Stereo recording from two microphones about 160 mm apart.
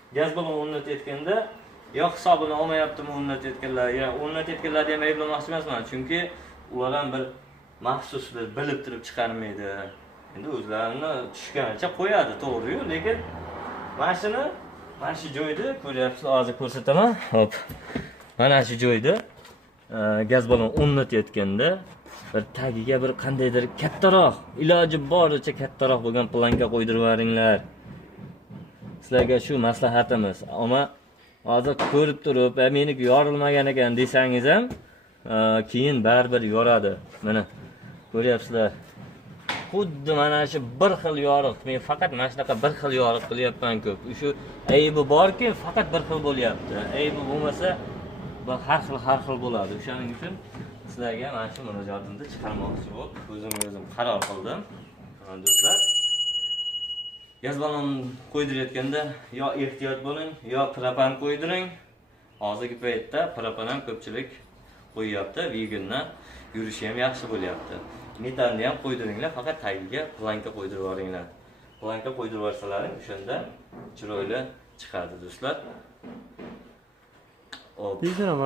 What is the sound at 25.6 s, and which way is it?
Speech, 30° left (ahead or behind).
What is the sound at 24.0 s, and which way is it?
Speech, 45° left (ahead or behind).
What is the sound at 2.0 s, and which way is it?
A man's voice, centre (ahead or behind).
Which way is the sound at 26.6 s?
45° left (ahead or behind).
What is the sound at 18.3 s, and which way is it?
Speech, 80° left.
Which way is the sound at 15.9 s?
10° left (ahead or behind).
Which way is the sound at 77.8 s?
Centre (ahead or behind).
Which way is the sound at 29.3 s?
40° left (ahead or behind).